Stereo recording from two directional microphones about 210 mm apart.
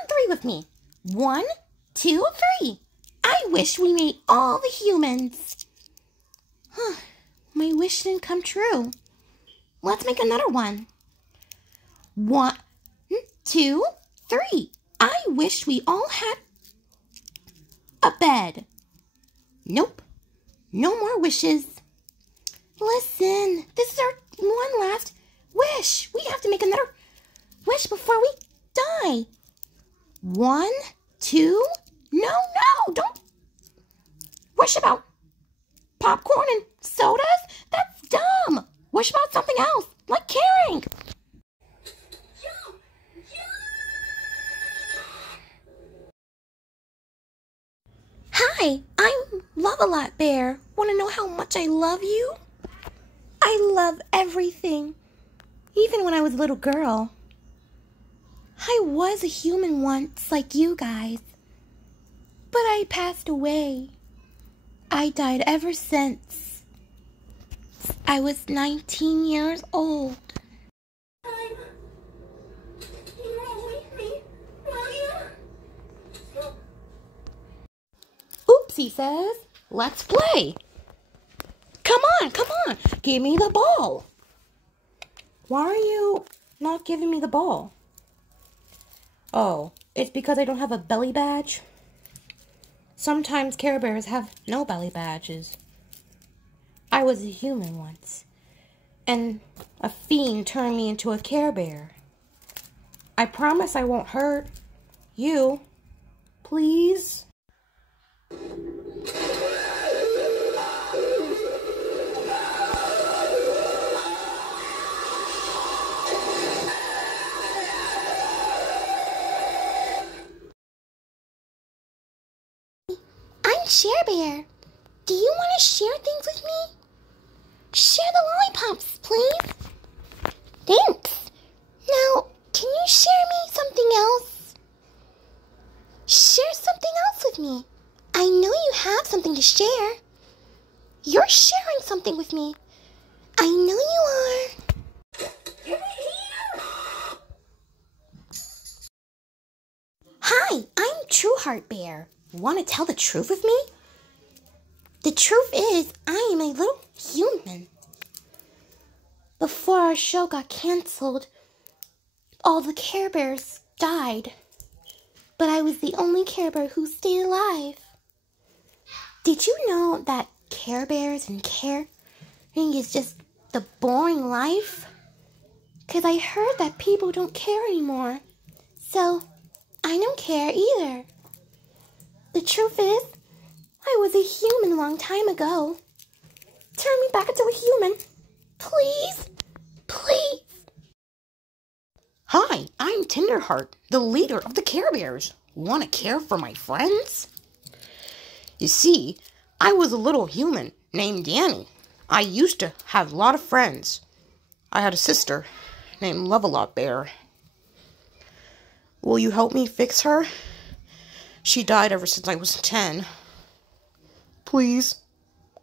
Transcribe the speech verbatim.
three with me. One, two, three. I wish we made all the humans. Huh, my wish didn't come true. Let's make another one. One, two, three. I wish we all had a bed. Nope, no more wishes. Listen, this is our one last wish. We have to make another wish before we die. One, two, no, no, don't wish about popcorn and sodas. That's dumb. Wish about something else, like caring. Jump, jump. Hi, I'm Love-A-Lot Bear. Want to know how much I love you? I love everything, even when I was a little girl. I was a human once, like you guys, but I passed away. I died ever since I was nineteen years old. Time. You won't leave me, will you? Oops, he says. Let's play. Come on, come on. Give me the ball. Why are you not giving me the ball? Oh, it's because I don't have a belly badge? Sometimes Care Bears have no belly badges. I was a human once, and a fiend turned me into a Care Bear. I promise I won't hurt you. Please? Share Bear, do you want to share things with me? Share the lollipops, please. Thanks. Now, can you share me something else? Share something else with me. I know you have something to share. You're sharing something with me. I know you are. Give it here. Hi, I'm True Heart Bear. Want to tell the truth with me? The truth is, I am a little human. Before our show got canceled, all the Care Bears died. But I was the only Care Bear who stayed alive. Did you know that Care Bears and caring is just the boring life? Because I heard that people don't care anymore. So, I don't care either. The truth is, I was a human a long time ago. Turn me back into a human. Please. Please. Hi, I'm Tenderheart, the leader of the Care Bears. Want to care for my friends? You see, I was a little human named Danny. I used to have a lot of friends. I had a sister named Love-A-Lot Bear. Will you help me fix her? She died ever since I was ten. Please.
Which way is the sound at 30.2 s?
Centre (ahead or behind).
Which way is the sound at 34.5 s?
5° left (ahead or behind).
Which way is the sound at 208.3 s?
10° left (ahead or behind).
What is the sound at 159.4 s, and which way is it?
A child's voice, 5° left (ahead or behind).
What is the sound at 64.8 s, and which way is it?
A woman's voice, centre (ahead or behind).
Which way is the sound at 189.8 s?
5° right (ahead or behind).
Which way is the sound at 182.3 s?
5° left (ahead or behind).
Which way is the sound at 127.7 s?
Centre (ahead or behind).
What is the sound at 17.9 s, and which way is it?
Speech, 5° left (ahead or behind).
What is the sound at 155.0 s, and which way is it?
A child's voice, centre (ahead or behind).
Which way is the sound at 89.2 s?
5° right (ahead or behind).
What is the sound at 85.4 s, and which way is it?
Speech, 15° right (ahead or behind).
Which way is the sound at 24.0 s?
Centre (ahead or behind).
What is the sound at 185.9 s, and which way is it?
Dog, 50° left (ahead or behind).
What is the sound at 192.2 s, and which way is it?
Speech, centre (ahead or behind).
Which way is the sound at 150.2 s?
Centre (ahead or behind).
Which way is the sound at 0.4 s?
15° left (ahead or behind).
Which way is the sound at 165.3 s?
Centre (ahead or behind).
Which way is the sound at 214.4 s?
5° left (ahead or behind).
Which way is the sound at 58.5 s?
Centre (ahead or behind).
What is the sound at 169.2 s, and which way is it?
A child's voice, 5° left (ahead or behind).